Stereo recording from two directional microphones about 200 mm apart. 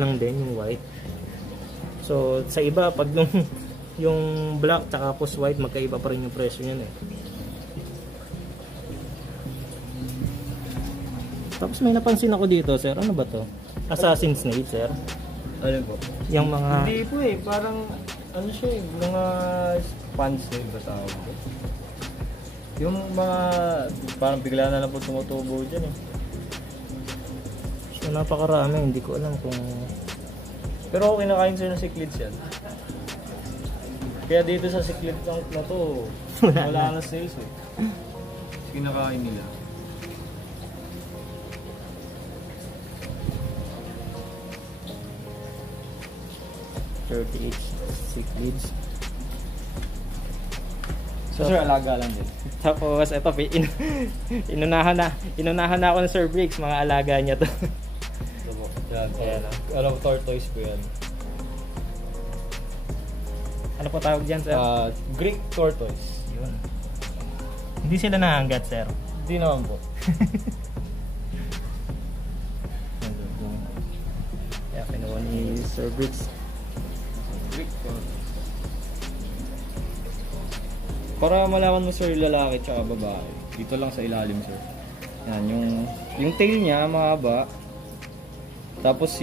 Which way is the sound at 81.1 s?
35° right (ahead or behind).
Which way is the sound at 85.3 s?
50° right (ahead or behind).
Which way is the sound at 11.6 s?
20° right (ahead or behind).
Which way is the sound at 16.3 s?
15° right (ahead or behind).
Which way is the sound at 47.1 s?
15° right (ahead or behind).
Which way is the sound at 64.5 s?
35° right (ahead or behind).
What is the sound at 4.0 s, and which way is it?
Speech, 20° right (ahead or behind).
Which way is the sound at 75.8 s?
20° right (ahead or behind).